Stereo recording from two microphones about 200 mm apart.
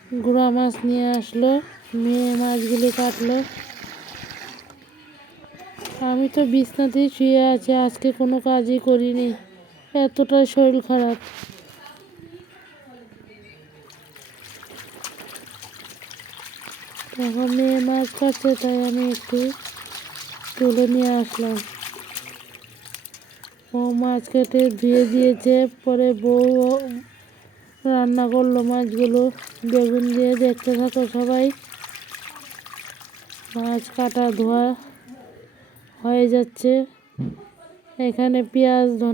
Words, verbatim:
গুড়া মাছ নিয়ে আসলো, মেয়ে মাছগুলো কাটলো। আমি তো বিছনাতেই শুয়ে আছি, আজকে কোনো কাজই করিনি, এতটাই শরীর খারাপ। তখন মেয়ে মাছ কাটছে, তাই আমি একটু তুলে নিয়ে আসলাম। ও মাছ কেটে ধুয়ে দিয়েছে, পরে বউ রান্না করলো মাছগুলো বেগুন দিয়ে। দেখতে থাকো সবাই। মাছ কাটা ধোয়া হয়ে যাচ্ছে। এখানে পেঁয়াজ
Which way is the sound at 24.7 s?
10° left (ahead or behind).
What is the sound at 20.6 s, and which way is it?
A woman's voice, 20° left (ahead or behind).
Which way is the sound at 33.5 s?
30° left (ahead or behind).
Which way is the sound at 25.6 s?
35° left (ahead or behind).